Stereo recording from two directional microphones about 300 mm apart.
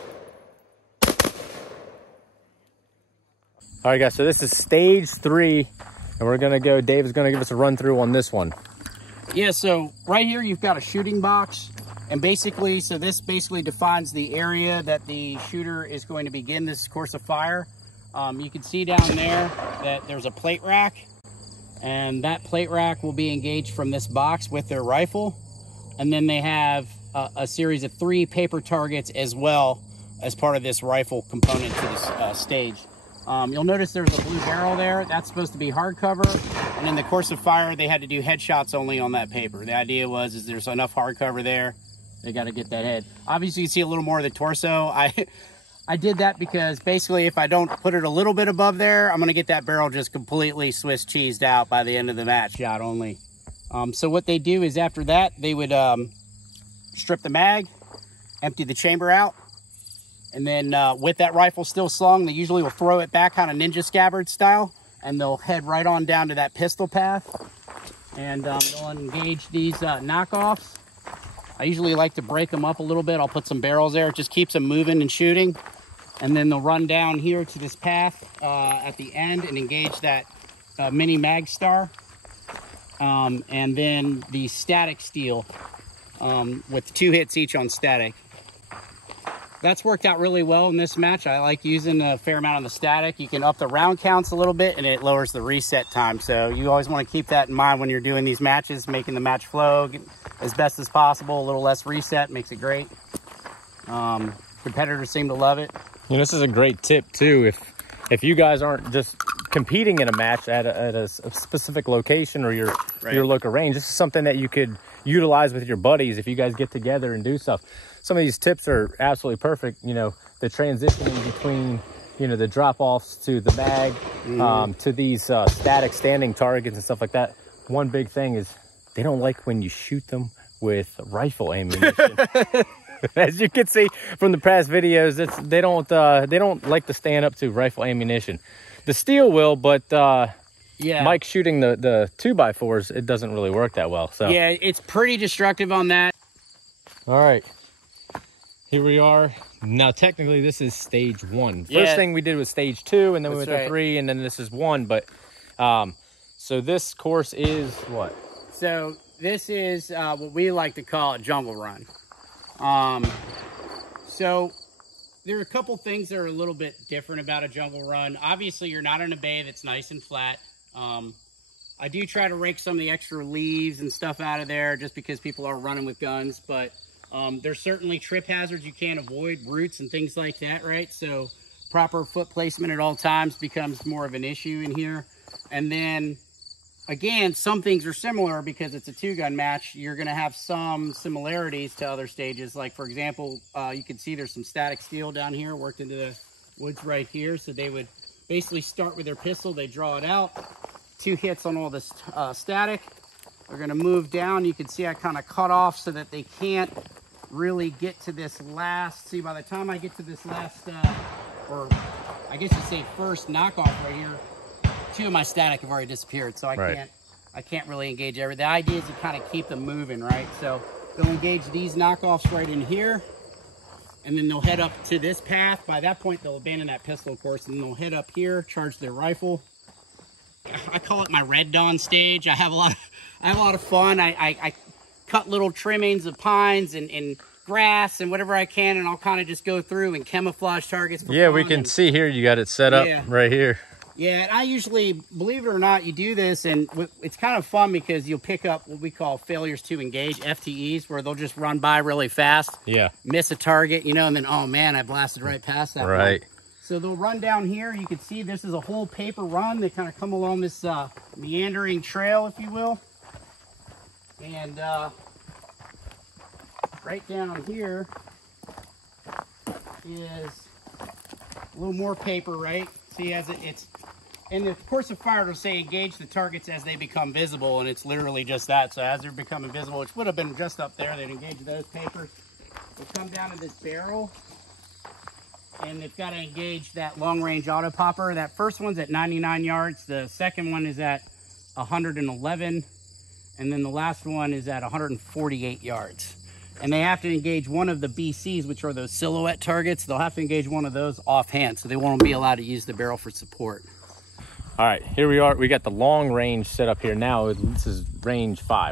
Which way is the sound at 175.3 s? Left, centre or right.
Centre.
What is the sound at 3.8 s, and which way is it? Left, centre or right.
Speech, centre.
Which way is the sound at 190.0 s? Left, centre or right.
Centre.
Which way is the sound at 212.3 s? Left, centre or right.
Centre.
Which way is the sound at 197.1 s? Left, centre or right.
Right.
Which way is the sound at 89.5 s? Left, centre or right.
Left.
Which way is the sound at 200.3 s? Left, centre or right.
Centre.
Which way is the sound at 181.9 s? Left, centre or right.
Centre.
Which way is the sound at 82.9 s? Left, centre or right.
Left.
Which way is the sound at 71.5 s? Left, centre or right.
Centre.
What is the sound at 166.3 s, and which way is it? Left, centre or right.
Speech, right.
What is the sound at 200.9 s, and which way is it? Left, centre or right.
Speech, centre.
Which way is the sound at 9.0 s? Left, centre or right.
Centre.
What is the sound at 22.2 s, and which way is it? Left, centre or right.
Speech, centre.